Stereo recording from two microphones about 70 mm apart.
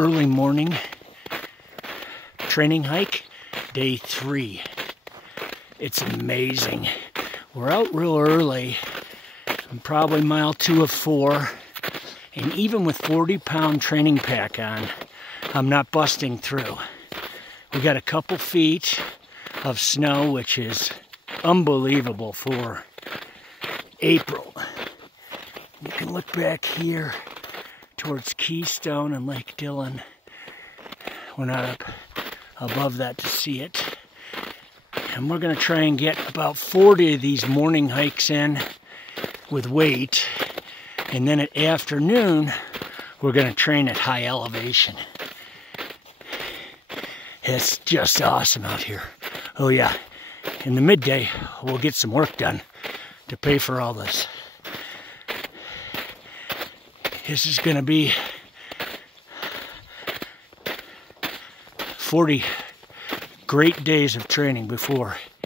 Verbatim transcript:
early morning training hike, day three. It's amazing. We're out real early. I'm probably mile two of four. And even with forty pound training pack on, I'm not busting through. We got a couple feet of snow, which is unbelievable for April. You can look back here towards Keystone and Lake Dillon. We're not up above that to see it. And we're going to try and get about forty of these morning hikes in with weight. And then at afternoon, we're going to train at high elevation. It's just awesome out here. Oh yeah, in the midday, we'll get some work done to pay for all this. This is going to be forty great days of training before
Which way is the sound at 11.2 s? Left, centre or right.
Centre.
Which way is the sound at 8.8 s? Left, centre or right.
Centre.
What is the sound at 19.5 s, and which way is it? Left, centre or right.
Speech, centre.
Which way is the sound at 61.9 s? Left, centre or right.
Centre.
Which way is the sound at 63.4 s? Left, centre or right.
Centre.